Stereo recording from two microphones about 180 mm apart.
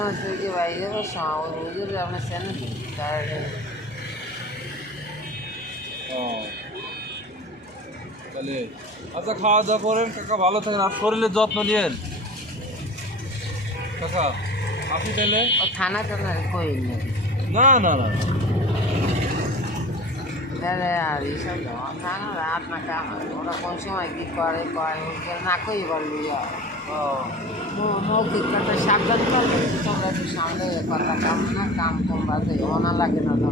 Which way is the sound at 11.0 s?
Centre (ahead or behind).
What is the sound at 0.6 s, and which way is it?
Speech, 15° left (ahead or behind).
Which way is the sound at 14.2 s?
35° right (ahead or behind).